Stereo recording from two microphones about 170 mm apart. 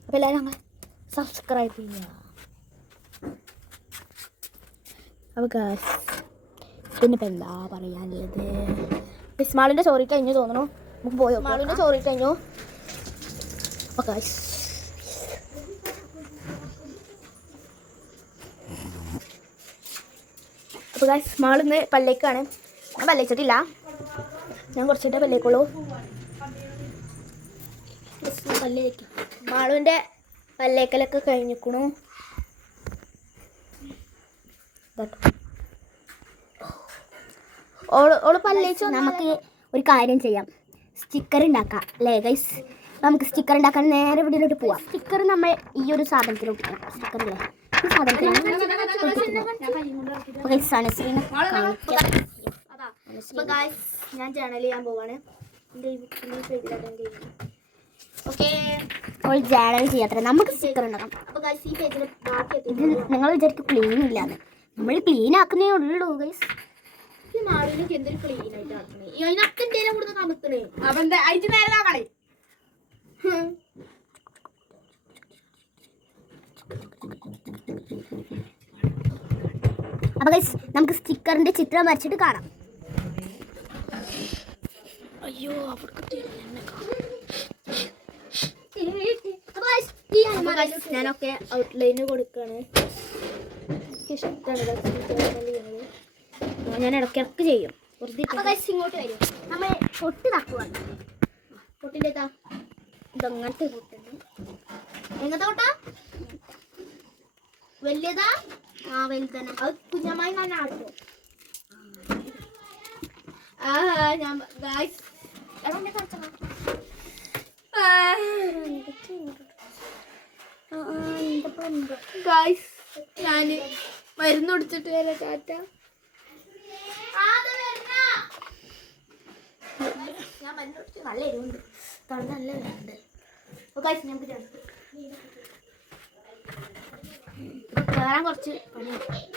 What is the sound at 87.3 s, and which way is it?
Dog, 10° left (ahead or behind).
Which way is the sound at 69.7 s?
60° right (ahead or behind).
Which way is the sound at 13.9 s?
20° left (ahead or behind).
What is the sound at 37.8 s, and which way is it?
Speech, 10° left (ahead or behind).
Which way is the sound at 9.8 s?
20° right (ahead or behind).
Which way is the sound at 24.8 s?
35° left (ahead or behind).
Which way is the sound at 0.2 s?
35° right (ahead or behind).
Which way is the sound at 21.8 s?
20° left (ahead or behind).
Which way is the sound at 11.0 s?
10° right (ahead or behind).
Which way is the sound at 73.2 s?
60° right (ahead or behind).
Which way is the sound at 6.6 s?
35° right (ahead or behind).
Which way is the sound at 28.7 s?
25° left (ahead or behind).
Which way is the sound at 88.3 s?
10° left (ahead or behind).